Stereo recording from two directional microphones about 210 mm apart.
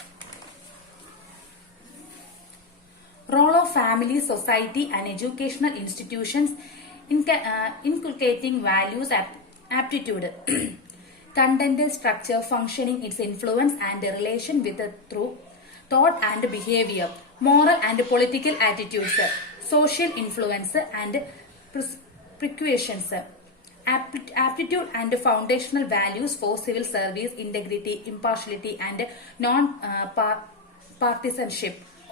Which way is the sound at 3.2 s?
50° left (ahead or behind).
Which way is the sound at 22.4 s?
50° left (ahead or behind).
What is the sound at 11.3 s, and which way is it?
A woman's voice, 50° left (ahead or behind).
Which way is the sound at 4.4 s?
50° left (ahead or behind).